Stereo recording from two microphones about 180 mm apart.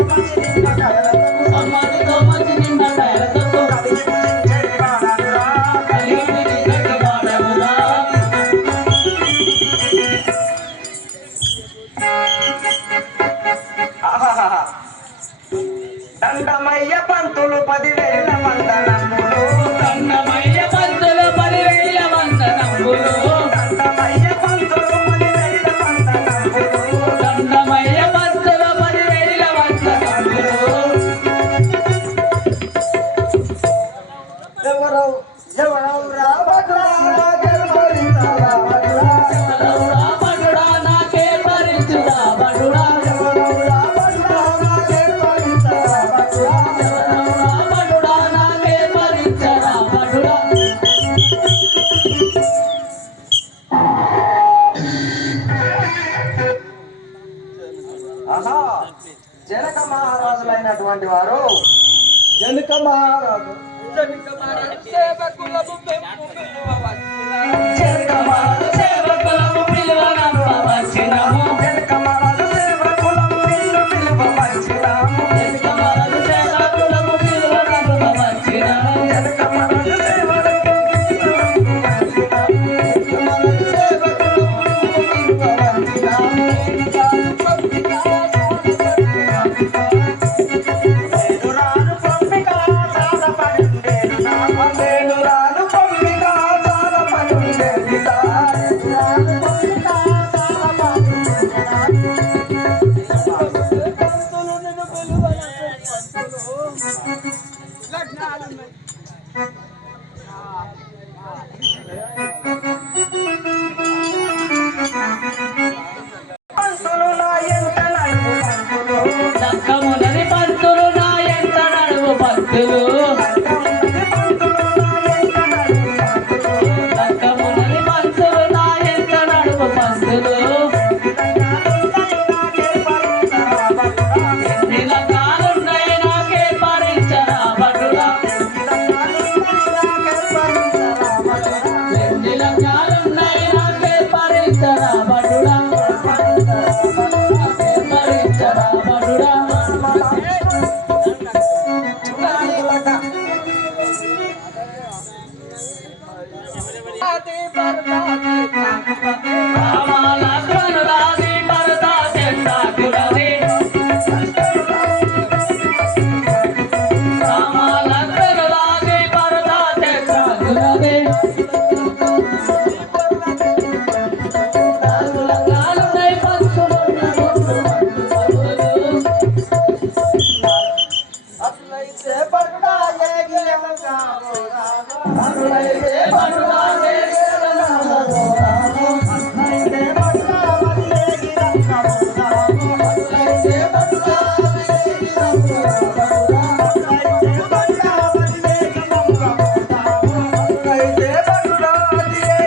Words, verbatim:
దండమయ్య పంతులు పదివేల వందనములు దండమయ్య పంతులు పదివేల వందనములు దండమయ్య పంతులు పదివేల వందనములు దండమయ్య పంతులు పదివేల వందనములు. ఎవరో ఎవరో రాబట్రా నాకే భరించరా బడురా ఎవరో రాబట్రా నాకే భరించరా బడురా ఎవరో రాబట్రా నాకే భరించరా బడురా ఎవరో రాబట్రా నాకే భరించరా బడురా. ఆహా జనక మహారాజులైనటువంటి వారు జనక మహారాజు జనక మహారాజు సేవకులకు పెంపు పిలువవచ్చునా జనక మహారాజు సేవకులకు పిలువనవ్వవచ్చునాము జనక మహారాజు సేవకులకు పిలువవచ్చునాము జనక మహారాజు సేవకులకు పిలువనవ్వవచ్చునాము జనక మహారాజు సేవకులకు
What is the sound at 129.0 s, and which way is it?
Music, 35° left (ahead or behind).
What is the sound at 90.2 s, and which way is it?
Music, 30° left (ahead or behind).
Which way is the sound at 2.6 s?
30° left (ahead or behind).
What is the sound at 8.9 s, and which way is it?
Music, 25° left (ahead or behind).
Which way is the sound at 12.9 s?
35° left (ahead or behind).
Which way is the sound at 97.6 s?
25° left (ahead or behind).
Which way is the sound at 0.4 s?
45° left (ahead or behind).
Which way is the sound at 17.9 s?
35° left (ahead or behind).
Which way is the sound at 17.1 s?
35° left (ahead or behind).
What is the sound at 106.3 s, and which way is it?
Music, 10° right (ahead or behind).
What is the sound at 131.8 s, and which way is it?
Music, 35° left (ahead or behind).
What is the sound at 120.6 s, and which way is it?
Music, 35° left (ahead or behind).